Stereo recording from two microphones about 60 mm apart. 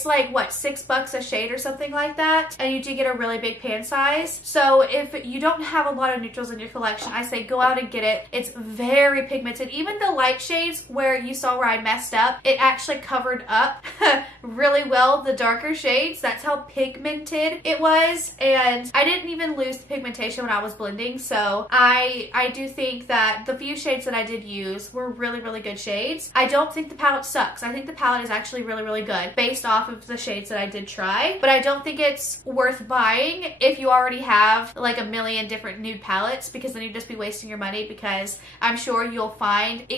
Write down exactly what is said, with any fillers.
It's like, what, six bucks a shade or something like that, and you do get a really big pan size. So if you don't have a lot of neutrals in your collection, I say go out and get it. It's very pigmented. Even the light shades where you saw where I messed up, it actually covered up really well the darker shades. That's how pigmented it was, and I didn't even lose the pigmentation when I was blending. So I I do think that the few shades that I did use were really, really good shades. I don't think the palette sucks. I think the palette is actually really, really good based off of the shades that I did try, but I don't think it's worth buying if you already have like a million different nude palettes, because then you'd just be wasting your money, because I'm sure you'll find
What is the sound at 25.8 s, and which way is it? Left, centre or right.
A woman's voice, left.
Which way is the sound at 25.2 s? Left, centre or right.
Centre.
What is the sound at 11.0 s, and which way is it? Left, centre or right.
A woman's voice, centre.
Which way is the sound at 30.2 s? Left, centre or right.
Left.